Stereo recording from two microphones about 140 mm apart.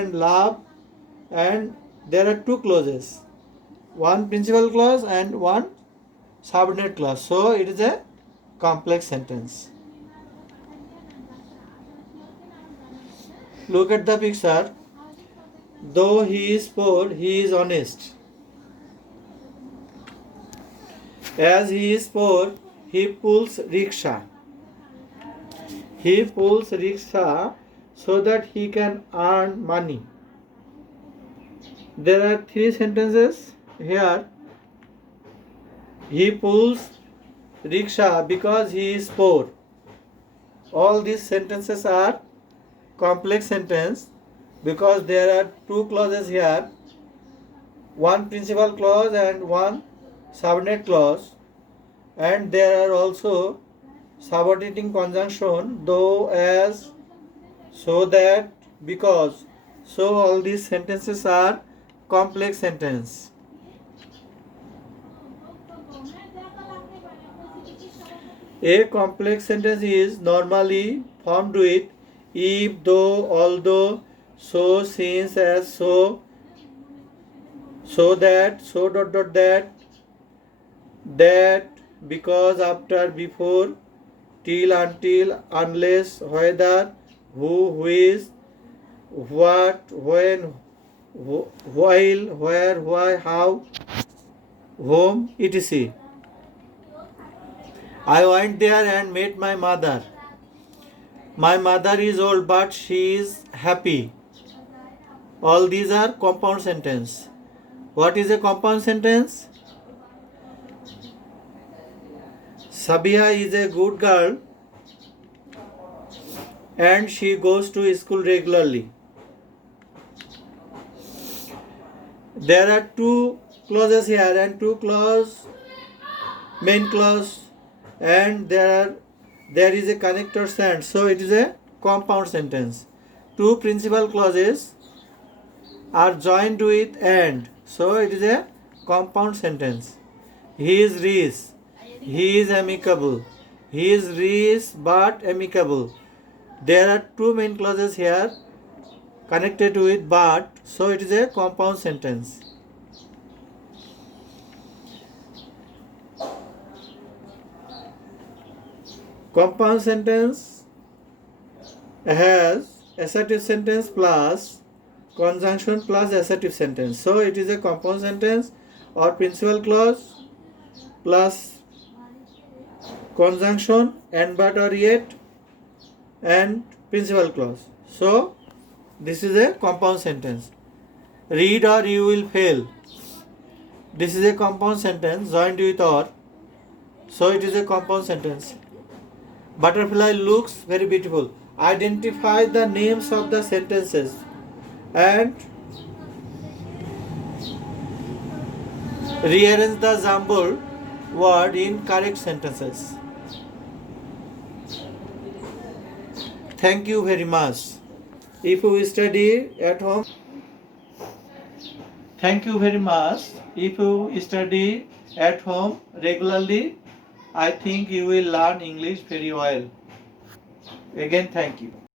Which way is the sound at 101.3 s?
60° right (ahead or behind).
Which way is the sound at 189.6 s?
65° right (ahead or behind).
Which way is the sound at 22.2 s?
75° right (ahead or behind).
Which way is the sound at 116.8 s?
65° right (ahead or behind).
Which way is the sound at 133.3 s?
60° right (ahead or behind).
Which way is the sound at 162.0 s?
70° right (ahead or behind).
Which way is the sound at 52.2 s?
55° right (ahead or behind).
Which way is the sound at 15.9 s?
75° right (ahead or behind).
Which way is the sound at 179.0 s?
80° right.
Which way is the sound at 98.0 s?
60° right (ahead or behind).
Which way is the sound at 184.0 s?
65° right (ahead or behind).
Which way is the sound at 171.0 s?
75° right (ahead or behind).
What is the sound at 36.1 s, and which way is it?
Speech, 60° right (ahead or behind).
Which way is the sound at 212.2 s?
20° left (ahead or behind).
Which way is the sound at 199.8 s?
60° right (ahead or behind).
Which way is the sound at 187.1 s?
65° right (ahead or behind).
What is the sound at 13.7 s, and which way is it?
Speech, 60° right (ahead or behind).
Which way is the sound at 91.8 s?
55° right (ahead or behind).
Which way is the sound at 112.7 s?
65° right (ahead or behind).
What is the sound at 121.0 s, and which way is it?
Snort, 55° right (ahead or behind).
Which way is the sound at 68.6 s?
55° right (ahead or behind).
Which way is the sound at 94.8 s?
70° right (ahead or behind).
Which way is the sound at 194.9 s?
85° right.